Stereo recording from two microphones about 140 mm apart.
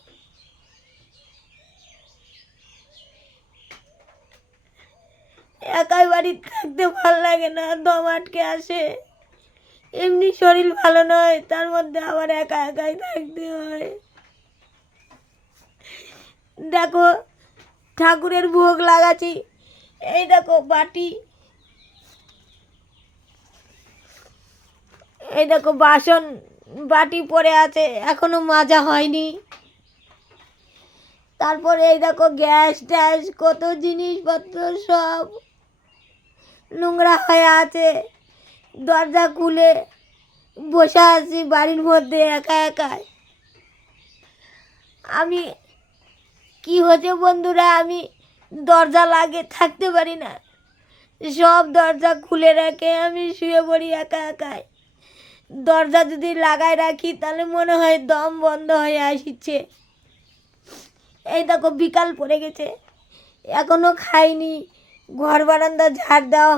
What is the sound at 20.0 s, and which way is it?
A woman's voice, 55° left (ahead or behind).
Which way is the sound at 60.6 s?
Centre (ahead or behind).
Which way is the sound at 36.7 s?
20° left (ahead or behind).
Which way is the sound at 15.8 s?
5° left (ahead or behind).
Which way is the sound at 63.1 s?
20° left (ahead or behind).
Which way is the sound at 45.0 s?
5° left (ahead or behind).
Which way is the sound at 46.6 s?
10° right (ahead or behind).